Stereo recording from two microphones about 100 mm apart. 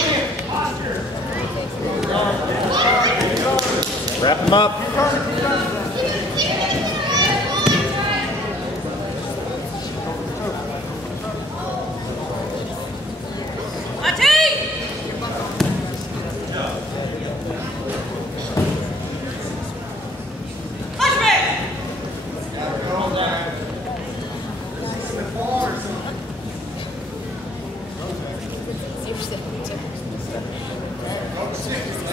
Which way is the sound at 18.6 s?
30° left (ahead or behind).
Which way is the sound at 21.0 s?
5° left (ahead or behind).